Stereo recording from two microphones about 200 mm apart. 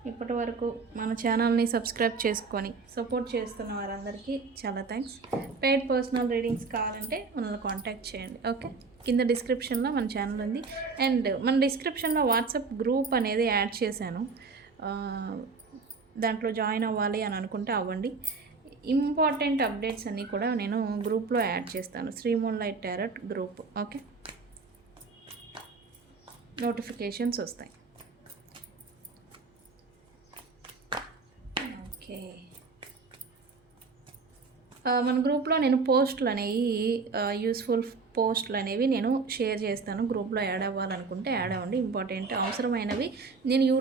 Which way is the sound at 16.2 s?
50° right (ahead or behind).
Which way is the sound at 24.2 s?
25° right (ahead or behind).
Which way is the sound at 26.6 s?
50° right (ahead or behind).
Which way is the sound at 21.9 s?
50° right (ahead or behind).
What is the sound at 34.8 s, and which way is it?
A woman's voice, 50° right (ahead or behind).